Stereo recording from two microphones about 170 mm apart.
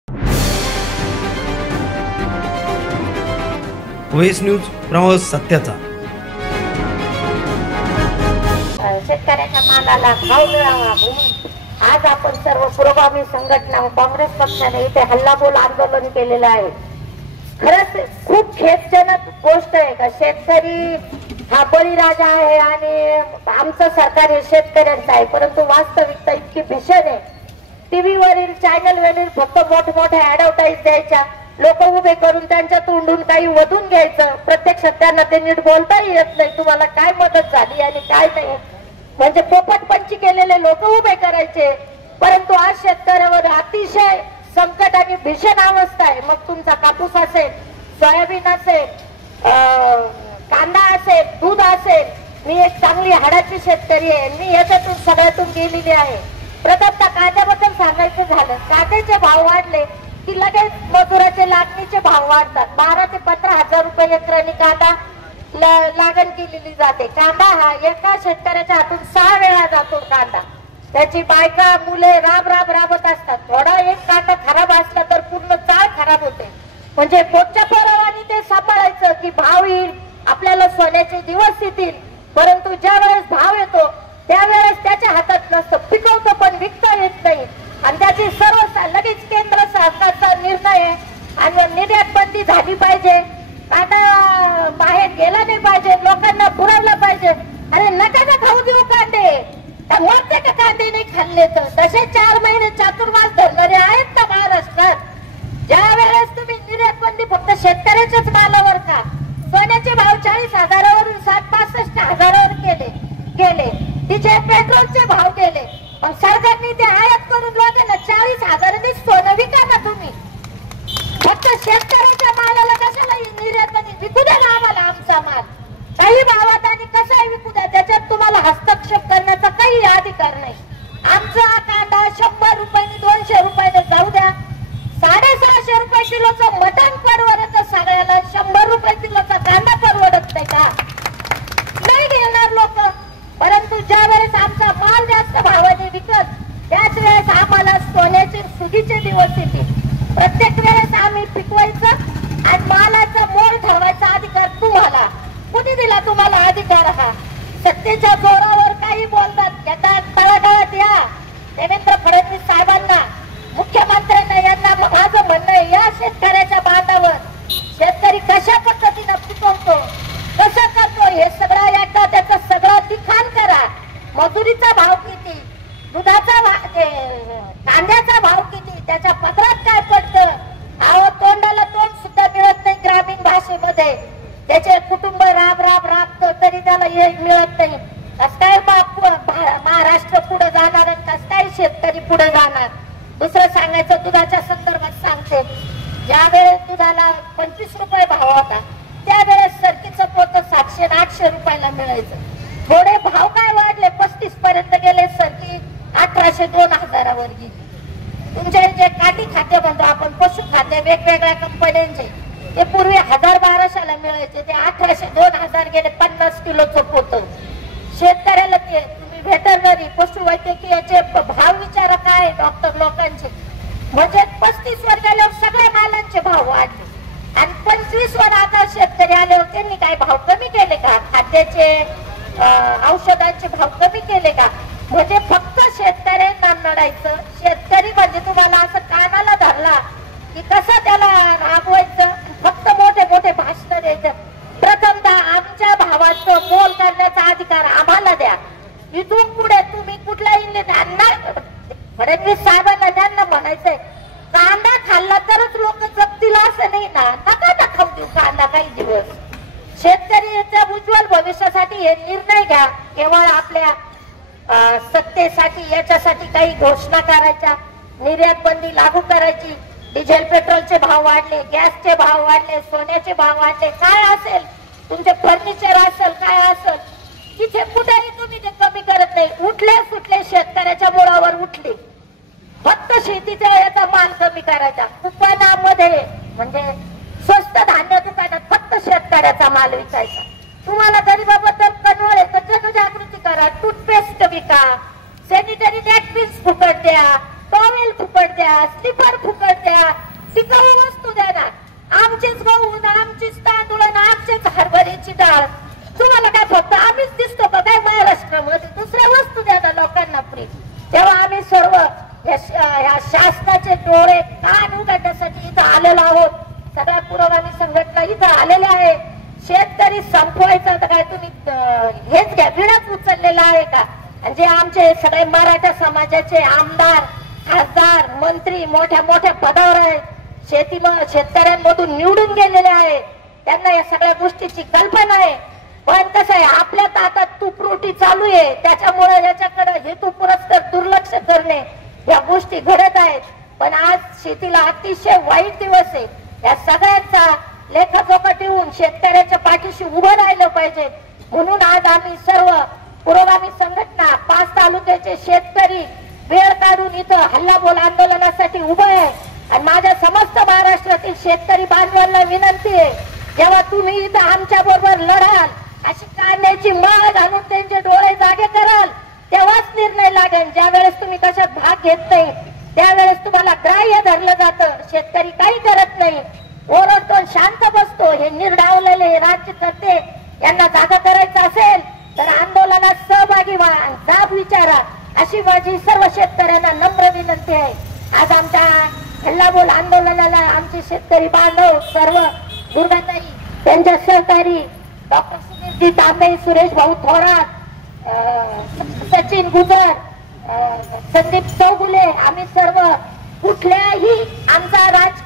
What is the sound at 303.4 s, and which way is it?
A woman's voice, 50° left (ahead or behind).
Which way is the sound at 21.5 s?
35° left (ahead or behind).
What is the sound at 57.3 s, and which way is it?
A woman's voice, 45° left (ahead or behind).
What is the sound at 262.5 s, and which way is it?
Speech, 45° left (ahead or behind).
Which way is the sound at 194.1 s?
50° left (ahead or behind).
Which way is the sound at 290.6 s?
45° left (ahead or behind).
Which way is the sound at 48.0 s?
50° left (ahead or behind).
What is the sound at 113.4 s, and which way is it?
Vehicle, 55° left (ahead or behind).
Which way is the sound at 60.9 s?
35° left (ahead or behind).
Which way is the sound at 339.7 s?
55° left (ahead or behind).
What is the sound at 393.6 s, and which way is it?
A woman's voice, 45° left (ahead or behind).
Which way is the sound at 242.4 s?
50° left (ahead or behind).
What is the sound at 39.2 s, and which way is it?
Music, 40° left (ahead or behind).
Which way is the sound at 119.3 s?
50° left (ahead or behind).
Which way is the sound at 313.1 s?
40° left (ahead or behind).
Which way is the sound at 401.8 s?
55° left (ahead or behind).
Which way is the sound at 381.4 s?
45° left (ahead or behind).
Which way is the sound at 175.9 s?
40° left (ahead or behind).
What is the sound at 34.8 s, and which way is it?
Music, 55° left (ahead or behind).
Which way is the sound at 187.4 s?
50° left (ahead or behind).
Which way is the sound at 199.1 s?
50° left (ahead or behind).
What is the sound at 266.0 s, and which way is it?
Speech, 50° left (ahead or behind).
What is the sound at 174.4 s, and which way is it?
A woman's voice, 50° left (ahead or behind).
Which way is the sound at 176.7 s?
50° left (ahead or behind).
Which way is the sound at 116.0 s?
50° left (ahead or behind).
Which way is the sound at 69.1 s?
45° left (ahead or behind).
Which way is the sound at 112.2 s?
40° left (ahead or behind).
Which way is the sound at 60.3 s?
50° left (ahead or behind).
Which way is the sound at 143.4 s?
50° left (ahead or behind).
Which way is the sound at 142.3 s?
50° left (ahead or behind).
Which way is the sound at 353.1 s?
40° left (ahead or behind).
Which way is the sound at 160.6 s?
50° left (ahead or behind).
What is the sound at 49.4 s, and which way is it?
A woman's voice, 45° left (ahead or behind).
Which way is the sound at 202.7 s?
50° left (ahead or behind).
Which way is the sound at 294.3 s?
55° left (ahead or behind).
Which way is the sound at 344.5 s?
50° left (ahead or behind).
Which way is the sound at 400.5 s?
45° left (ahead or behind).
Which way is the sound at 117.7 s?
50° left (ahead or behind).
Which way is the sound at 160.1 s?
40° left (ahead or behind).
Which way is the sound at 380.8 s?
35° left (ahead or behind).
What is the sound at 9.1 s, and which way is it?
A man's voice, 45° left (ahead or behind).